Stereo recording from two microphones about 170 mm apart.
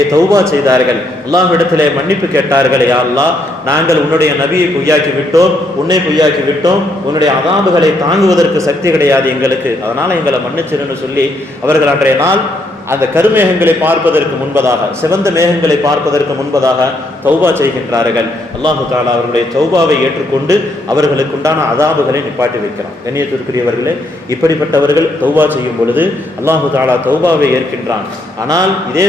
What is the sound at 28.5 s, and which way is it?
A man's voice, 20° right (ahead or behind).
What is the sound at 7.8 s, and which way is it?
A man's voice, 20° right (ahead or behind).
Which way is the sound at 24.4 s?
15° right (ahead or behind).